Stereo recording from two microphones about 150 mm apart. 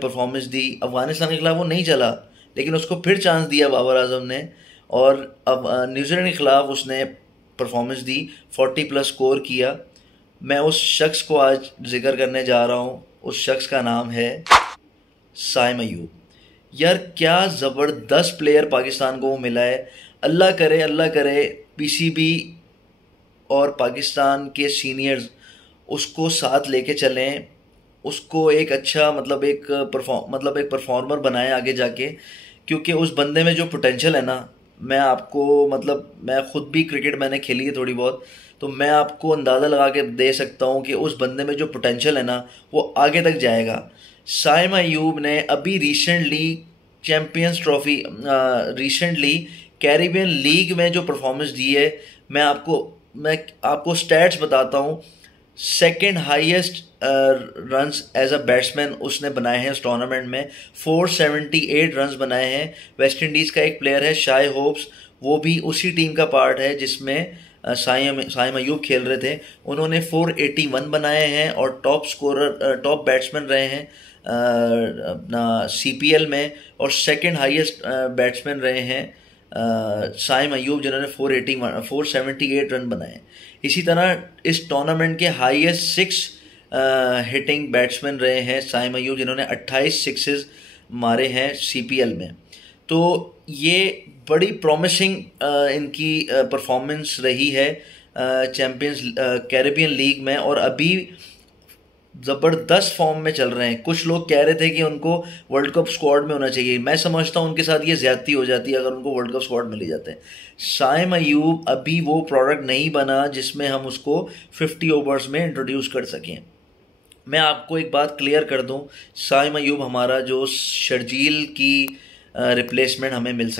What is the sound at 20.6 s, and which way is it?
Speech, 5° right (ahead or behind).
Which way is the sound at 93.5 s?
5° right (ahead or behind).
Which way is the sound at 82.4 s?
5° right (ahead or behind).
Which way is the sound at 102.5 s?
10° right (ahead or behind).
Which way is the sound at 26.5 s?
5° right (ahead or behind).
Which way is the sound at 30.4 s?
5° right (ahead or behind).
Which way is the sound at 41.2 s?
5° right (ahead or behind).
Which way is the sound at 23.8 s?
5° right (ahead or behind).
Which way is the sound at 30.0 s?
10° left (ahead or behind).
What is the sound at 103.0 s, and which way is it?
Speech, 5° right (ahead or behind).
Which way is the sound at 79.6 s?
15° left (ahead or behind).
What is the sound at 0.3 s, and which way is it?
A man's voice, 5° right (ahead or behind).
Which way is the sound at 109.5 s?
5° left (ahead or behind).